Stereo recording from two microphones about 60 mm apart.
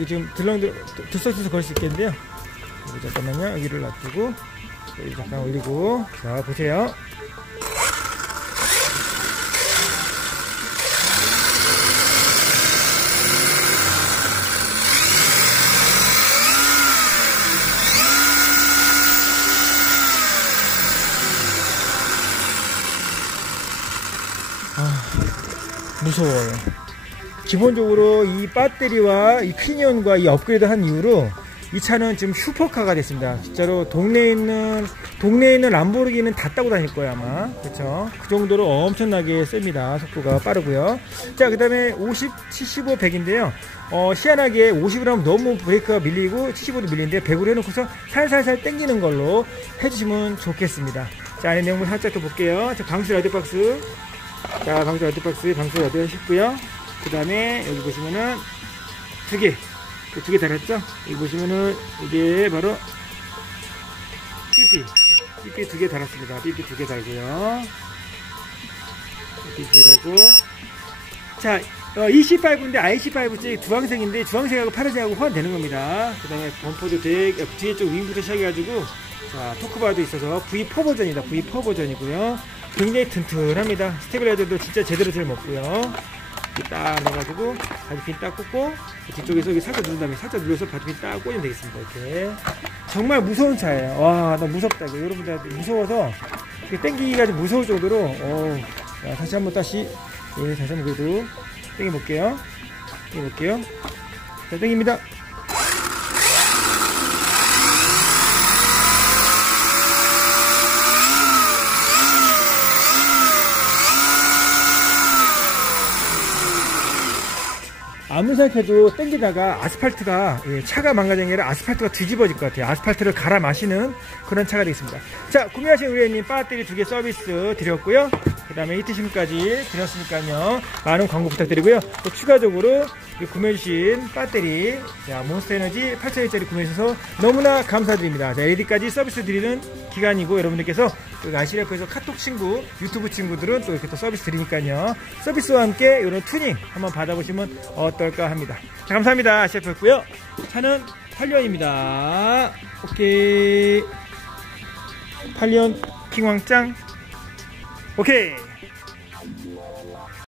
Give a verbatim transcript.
지금 들렁들 들썩들썩 걸 수 있겠는데요. 잠깐만요. 여기를 놔두고 여기 잠깐 올리고, 자 보세요. 아, 무서워요. 기본적으로 이 배터리와 이 피니언과 이 업그레이드 한 이후로 이 차는 지금 슈퍼카가 됐습니다. 진짜로 동네에 있는 동네에 있는 람보르기니는 다 타고 다닐 거예요 아마. 그렇죠? 그 정도로 엄청나게 셉니다. 속도가 빠르고요. 자, 그 다음에 오십, 칠십오, 백인데요. 어, 희한하게 오십으로 하면 너무 브레이크가 밀리고 칠십오도 밀리는데 백으로 해놓고서 살살살 당기는 걸로 해주시면 좋겠습니다. 자, 안에 내용물 살짝 더 볼게요. 자, 방수 라디오 박스. 자, 방수 라디오 박스, 방수 라디오 하셨고요. 그 다음에 여기 보시면은 두 개. 두 개 달았죠? 여기 보시면은 이게 바로 삐삐 삐삐 두 개 달았습니다. 삐삐 두 개 달고요. 삐삐 두 개 달고, 자 어, 이씨오인데 아이씨오 주황색인데 주황색하고 파란색하고 호환되는 겁니다. 그 다음에 범퍼도 되게 뒤에 쪽 윙부터 시작해가지고, 자 토크바도 있어서 브이 사 버전이다. 브이 사 버전이고요. 굉장히 튼튼합니다. 스테빌라이저도 진짜 제대로 잘 먹고요. 이렇게 딱 넣어가지고 바디핀 딱 꽂고 뒤쪽에서 여기 살짝 누른 다음에 살짝 눌러서 바디핀 딱 꽂으면 되겠습니다. 이렇게 정말 무서운 차예요. 와, 나 무섭다 이거. 여러분들 무서워서 땡기기가 좀 무서울 정도로. 어, 자, 다시 한번 다시 예, 다시 한번 그래도 땡겨 볼게요. 땡겨 볼게요. 자, 땡깁니다. 아무리 생각해도 땡기다가 아스팔트가, 예, 차가 망가진 게 아니라 아스팔트가 뒤집어질 것 같아요. 아스팔트를 갈아 마시는 그런 차가 되겠습니다. 자, 구매하신 우리 회원님 배터리 두 개 서비스 드렸고요. 그 다음에 히트심까지 드렸으니까요. 많은 광고 부탁드리고요. 또 추가적으로 구매해주신 배터리, 자, 몬스터에너지 팔천 원짜리 구매해주셔서 너무나 감사드립니다. 자, 엘이디까지 서비스 드리는 기간이고, 여러분들께서 또 아시리아에서 카톡 친구, 유튜브 친구들은 또 이렇게 또 서비스 드리니까요. 서비스와 함께 이런 튜닝 한번 받아보시면 어떨까 합니다. 자, 감사합니다. 아시아프였고요. 차는 팔 년입니다. 오케이. 팔 년 킹왕짱. 오케이.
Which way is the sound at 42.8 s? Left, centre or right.
Left.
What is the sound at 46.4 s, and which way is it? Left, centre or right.
Speech, left.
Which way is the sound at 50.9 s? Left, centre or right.
Left.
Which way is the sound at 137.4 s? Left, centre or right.
Left.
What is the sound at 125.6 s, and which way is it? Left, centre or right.
Speech, left.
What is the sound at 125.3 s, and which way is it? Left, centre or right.
Speech, left.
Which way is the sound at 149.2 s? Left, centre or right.
Left.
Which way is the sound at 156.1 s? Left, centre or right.
Left.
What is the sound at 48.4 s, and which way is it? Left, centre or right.
Speech, left.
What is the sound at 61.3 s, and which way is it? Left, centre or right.
Speech, centre.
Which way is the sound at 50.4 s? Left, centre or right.
Left.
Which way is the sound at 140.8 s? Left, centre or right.
Left.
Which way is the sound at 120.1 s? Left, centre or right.
Left.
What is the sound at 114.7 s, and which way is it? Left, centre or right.
Tools, centre.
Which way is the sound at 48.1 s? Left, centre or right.
Left.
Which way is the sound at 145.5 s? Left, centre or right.
Left.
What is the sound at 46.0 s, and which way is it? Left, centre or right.
Speech, left.